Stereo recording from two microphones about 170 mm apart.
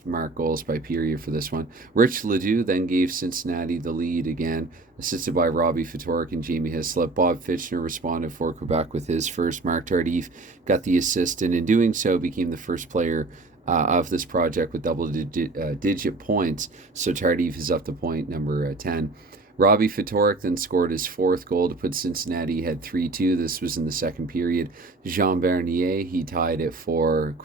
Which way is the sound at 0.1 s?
55° right (ahead or behind).